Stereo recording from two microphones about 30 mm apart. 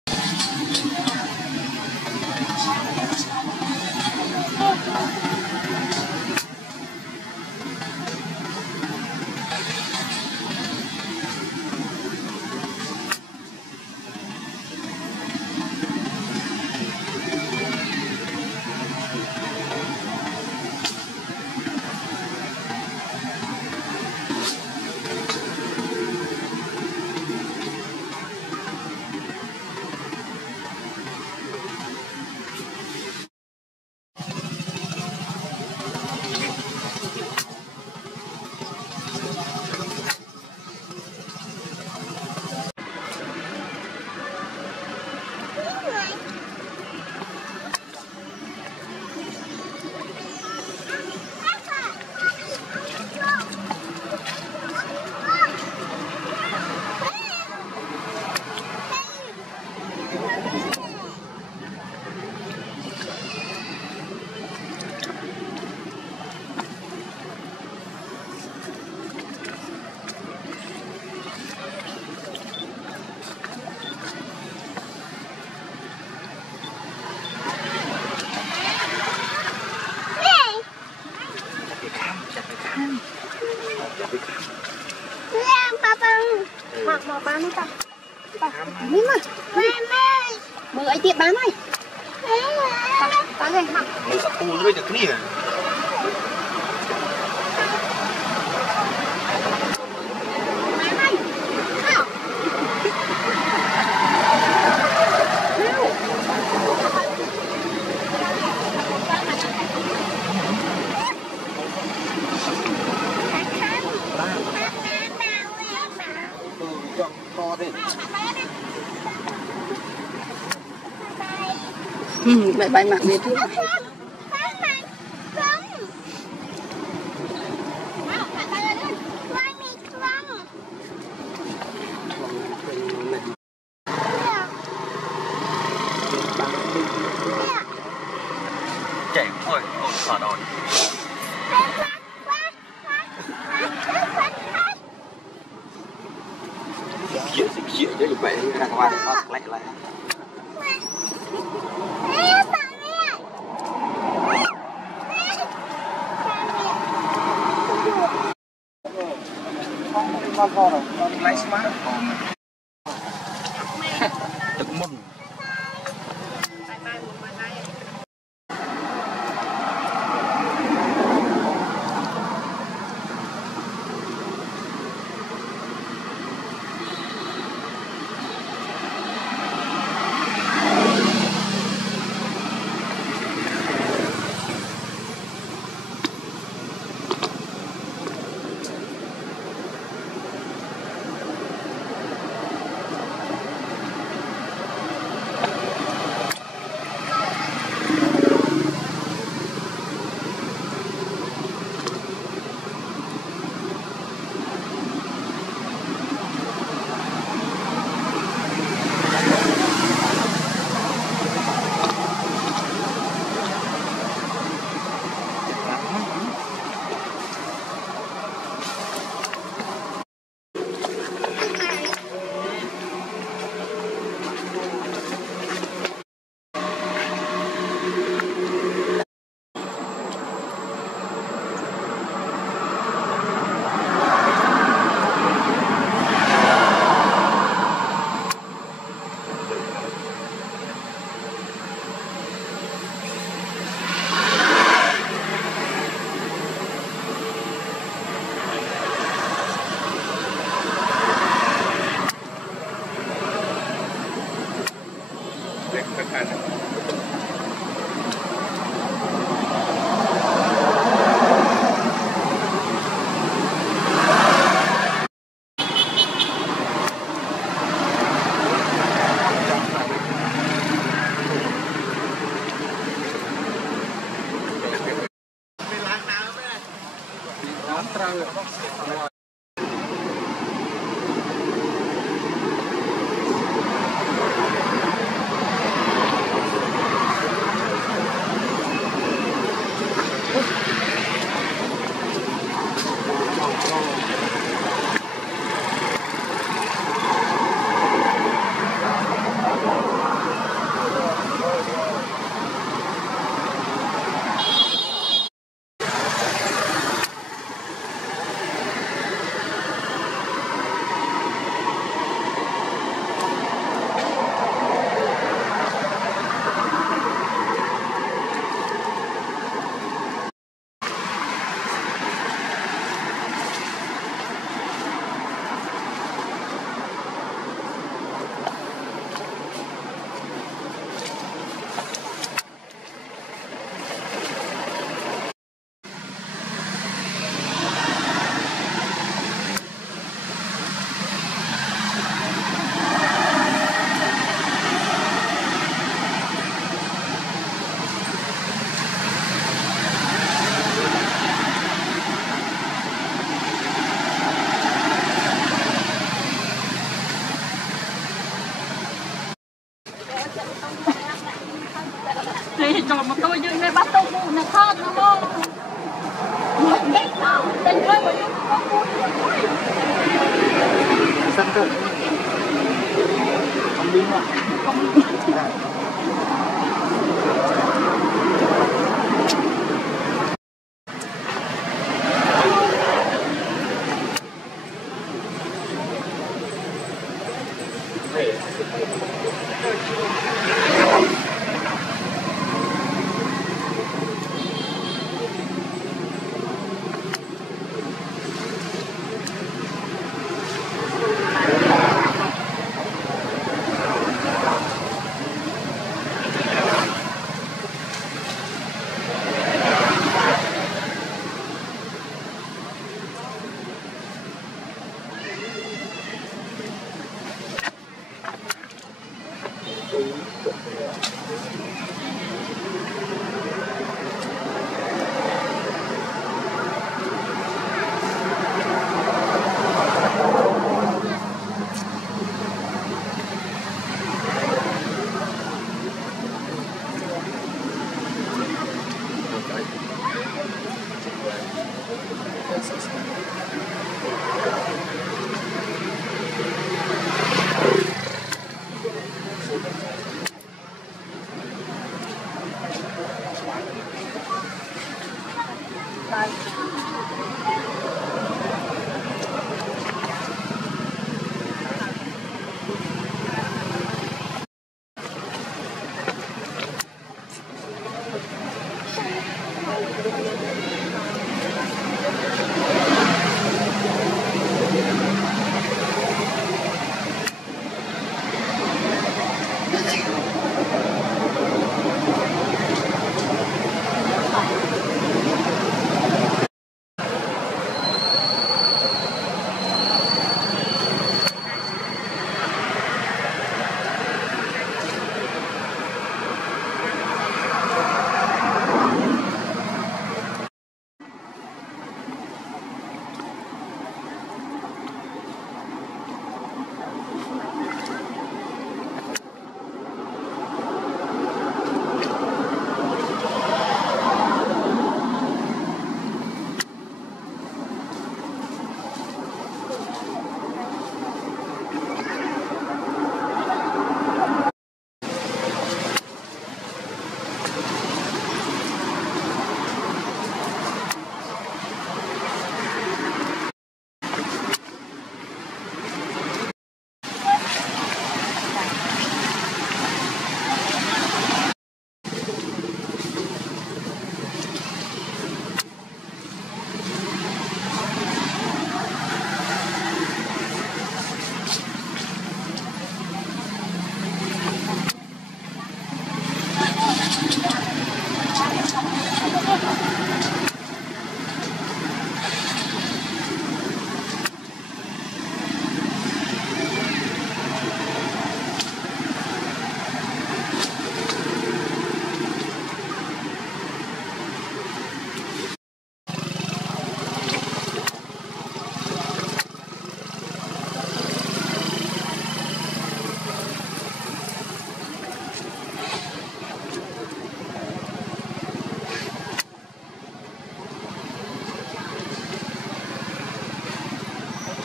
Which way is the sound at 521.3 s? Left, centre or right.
Centre.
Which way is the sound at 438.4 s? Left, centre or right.
Centre.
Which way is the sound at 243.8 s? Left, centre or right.
Right.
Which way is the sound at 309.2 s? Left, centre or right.
Left.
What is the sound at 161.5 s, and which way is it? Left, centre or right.
Vehicle, centre.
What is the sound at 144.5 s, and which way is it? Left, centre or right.
Fowl, right.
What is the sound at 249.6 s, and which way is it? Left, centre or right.
Vehicle, right.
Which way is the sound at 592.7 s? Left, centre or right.
Right.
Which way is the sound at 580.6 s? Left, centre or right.
Right.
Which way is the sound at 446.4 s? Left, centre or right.
Centre.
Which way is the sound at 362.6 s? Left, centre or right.
Centre.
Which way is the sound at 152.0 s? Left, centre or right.
Right.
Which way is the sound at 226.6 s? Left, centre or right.
Centre.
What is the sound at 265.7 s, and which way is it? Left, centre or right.
Vehicle, right.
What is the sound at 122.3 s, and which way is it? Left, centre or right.
Speech, centre.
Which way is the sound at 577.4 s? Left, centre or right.
Centre.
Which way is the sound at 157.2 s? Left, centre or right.
Centre.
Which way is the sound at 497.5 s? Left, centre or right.
Left.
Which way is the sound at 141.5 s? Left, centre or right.
Right.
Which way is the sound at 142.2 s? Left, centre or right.
Right.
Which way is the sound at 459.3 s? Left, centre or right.
Centre.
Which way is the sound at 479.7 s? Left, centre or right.
Centre.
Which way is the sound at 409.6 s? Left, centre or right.
Centre.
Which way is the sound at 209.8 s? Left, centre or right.
Centre.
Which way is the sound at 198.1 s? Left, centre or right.
Centre.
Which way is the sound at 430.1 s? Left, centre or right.
Centre.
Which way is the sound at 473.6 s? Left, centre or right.
Right.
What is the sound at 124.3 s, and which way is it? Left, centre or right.
Vehicle, right.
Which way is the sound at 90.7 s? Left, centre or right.
Centre.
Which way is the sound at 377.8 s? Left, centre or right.
Centre.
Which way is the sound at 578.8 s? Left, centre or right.
Right.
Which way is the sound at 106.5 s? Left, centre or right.
Right.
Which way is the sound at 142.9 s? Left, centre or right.
Right.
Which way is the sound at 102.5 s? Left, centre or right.
Centre.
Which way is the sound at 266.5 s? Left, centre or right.
Centre.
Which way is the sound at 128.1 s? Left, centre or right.
Right.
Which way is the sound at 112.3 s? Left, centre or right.
Centre.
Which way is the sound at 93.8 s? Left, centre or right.
Centre.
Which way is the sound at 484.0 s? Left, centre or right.
Centre.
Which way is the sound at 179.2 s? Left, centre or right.
Centre.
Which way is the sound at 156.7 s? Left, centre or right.
Centre.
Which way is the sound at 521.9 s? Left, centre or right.
Right.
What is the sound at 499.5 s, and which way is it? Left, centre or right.
Vehicle, right.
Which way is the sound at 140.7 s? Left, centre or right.
Right.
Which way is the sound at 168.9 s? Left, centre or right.
Centre.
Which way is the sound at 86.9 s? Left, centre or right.
Centre.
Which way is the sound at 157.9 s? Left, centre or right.
Centre.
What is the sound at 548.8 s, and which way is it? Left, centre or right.
Vehicle, centre.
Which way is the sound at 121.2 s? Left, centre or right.
Right.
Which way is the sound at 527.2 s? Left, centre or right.
Centre.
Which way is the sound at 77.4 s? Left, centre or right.
Right.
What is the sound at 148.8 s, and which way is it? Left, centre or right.
Speech, right.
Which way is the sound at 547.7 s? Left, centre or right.
Right.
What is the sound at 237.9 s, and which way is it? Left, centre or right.
Vehicle, right.